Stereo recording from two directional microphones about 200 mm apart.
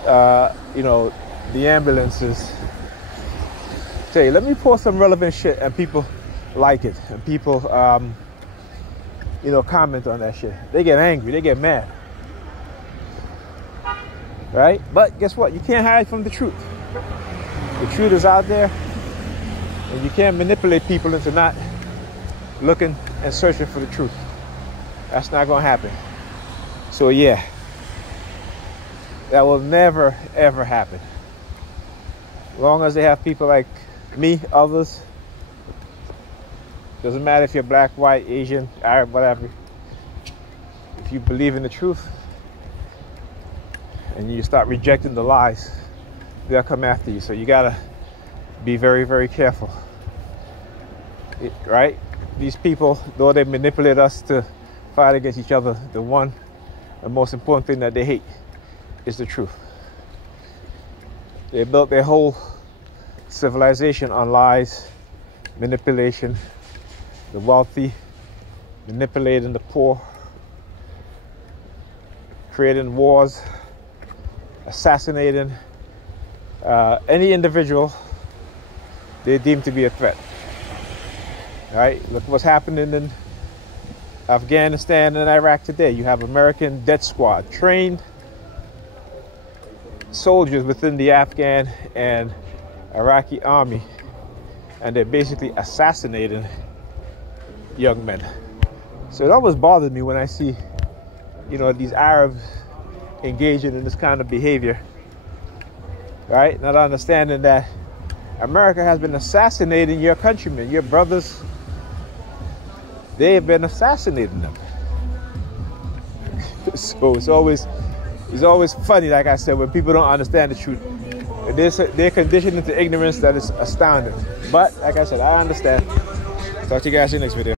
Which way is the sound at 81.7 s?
40° left (ahead or behind).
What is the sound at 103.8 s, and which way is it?
Speech, 40° left (ahead or behind).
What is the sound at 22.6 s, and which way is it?
Speech, 45° left (ahead or behind).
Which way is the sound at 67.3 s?
45° left (ahead or behind).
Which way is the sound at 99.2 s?
45° left (ahead or behind).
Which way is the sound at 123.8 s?
40° left (ahead or behind).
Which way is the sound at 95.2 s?
20° left (ahead or behind).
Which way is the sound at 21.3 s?
35° left (ahead or behind).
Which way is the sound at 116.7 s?
45° left (ahead or behind).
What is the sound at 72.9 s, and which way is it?
Speech, 50° left (ahead or behind).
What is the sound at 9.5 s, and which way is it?
Speech, 40° left (ahead or behind).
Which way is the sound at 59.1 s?
40° left (ahead or behind).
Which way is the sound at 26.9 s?
45° left (ahead or behind).